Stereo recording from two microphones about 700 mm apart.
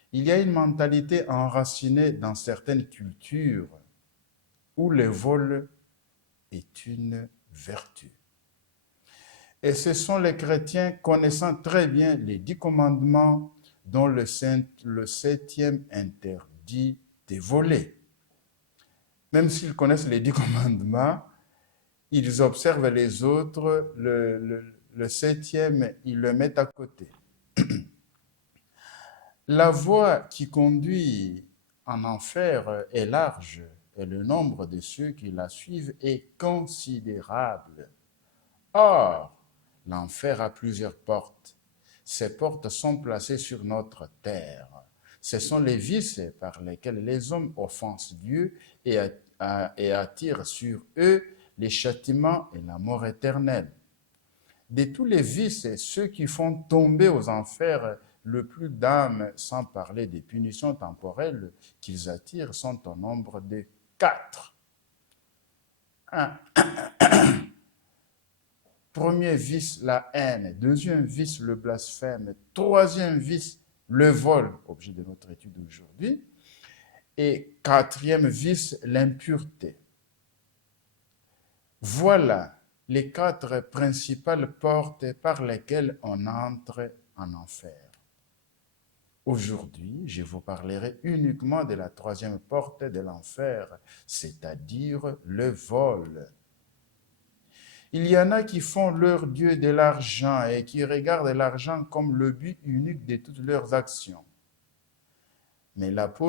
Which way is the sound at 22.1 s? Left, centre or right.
Left.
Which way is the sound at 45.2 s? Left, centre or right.
Left.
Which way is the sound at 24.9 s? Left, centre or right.
Left.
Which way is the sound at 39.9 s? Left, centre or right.
Left.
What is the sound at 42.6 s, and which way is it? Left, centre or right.
Speech, left.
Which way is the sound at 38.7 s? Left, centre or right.
Left.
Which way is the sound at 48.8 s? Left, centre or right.
Left.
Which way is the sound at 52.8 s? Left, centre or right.
Left.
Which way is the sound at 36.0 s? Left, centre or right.
Left.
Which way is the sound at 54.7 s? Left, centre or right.
Left.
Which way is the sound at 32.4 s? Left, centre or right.
Left.